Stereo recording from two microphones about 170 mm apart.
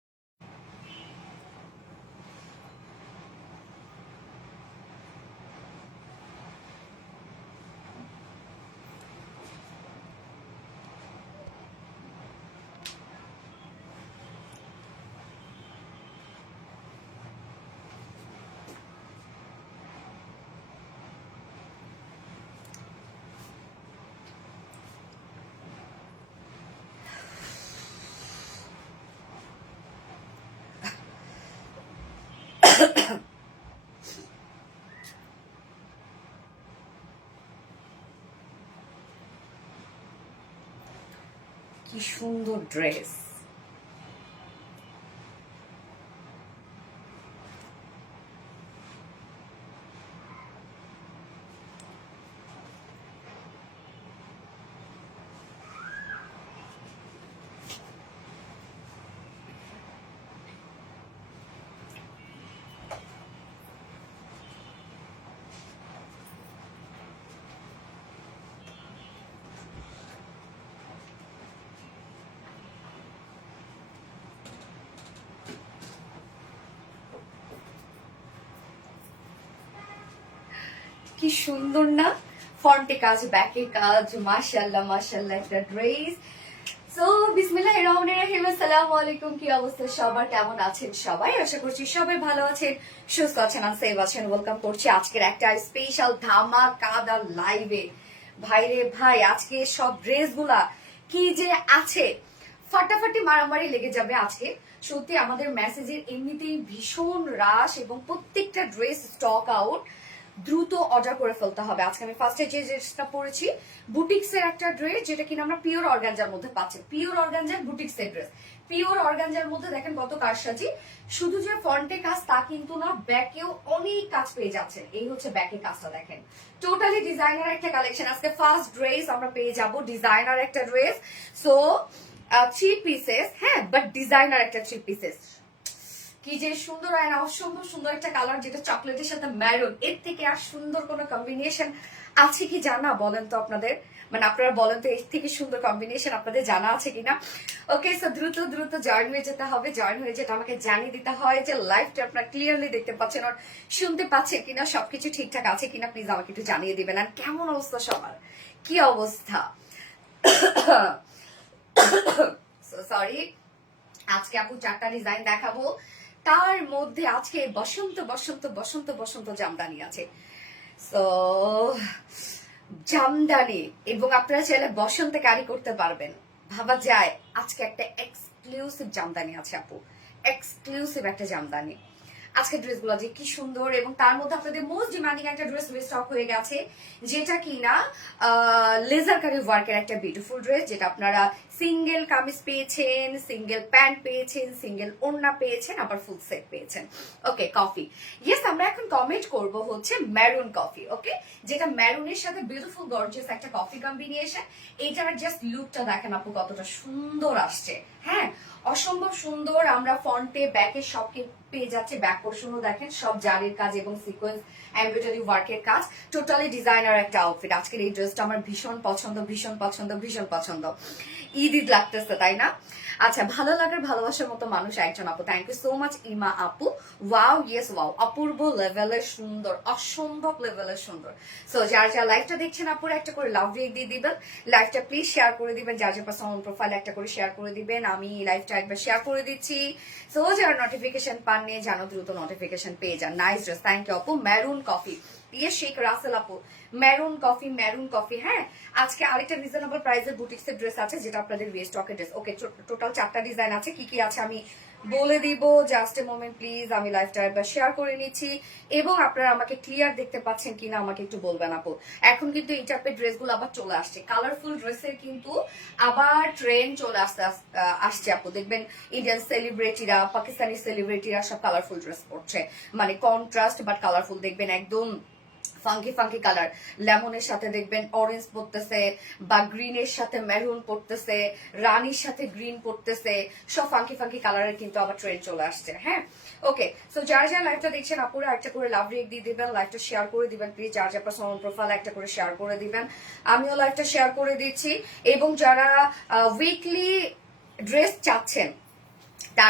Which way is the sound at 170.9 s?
15° left (ahead or behind).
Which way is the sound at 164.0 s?
15° left (ahead or behind).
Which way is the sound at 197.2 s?
15° left (ahead or behind).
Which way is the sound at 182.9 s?
15° left (ahead or behind).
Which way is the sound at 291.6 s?
15° left (ahead or behind).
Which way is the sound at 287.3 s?
10° left (ahead or behind).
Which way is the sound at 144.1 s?
15° left (ahead or behind).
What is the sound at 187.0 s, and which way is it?
A woman's voice, 15° left (ahead or behind).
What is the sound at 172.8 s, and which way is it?
A woman's voice, 15° left (ahead or behind).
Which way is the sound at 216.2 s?
15° left (ahead or behind).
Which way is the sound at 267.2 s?
15° left (ahead or behind).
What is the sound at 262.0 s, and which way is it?
A woman's voice, 15° left (ahead or behind).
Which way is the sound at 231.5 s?
15° left (ahead or behind).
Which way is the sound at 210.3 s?
15° left (ahead or behind).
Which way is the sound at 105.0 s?
15° left (ahead or behind).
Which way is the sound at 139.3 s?
15° left (ahead or behind).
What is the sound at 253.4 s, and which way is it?
A woman's voice, 10° left (ahead or behind).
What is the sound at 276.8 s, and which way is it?
Speech, 15° left (ahead or behind).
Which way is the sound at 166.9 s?
20° left (ahead or behind).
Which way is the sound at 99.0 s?
15° left (ahead or behind).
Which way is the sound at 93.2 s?
15° left (ahead or behind).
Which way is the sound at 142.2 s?
15° left (ahead or behind).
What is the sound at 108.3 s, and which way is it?
A woman's voice, 15° left (ahead or behind).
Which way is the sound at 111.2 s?
15° left (ahead or behind).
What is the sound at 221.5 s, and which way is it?
A woman's voice, 15° left (ahead or behind).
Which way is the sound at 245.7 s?
15° left (ahead or behind).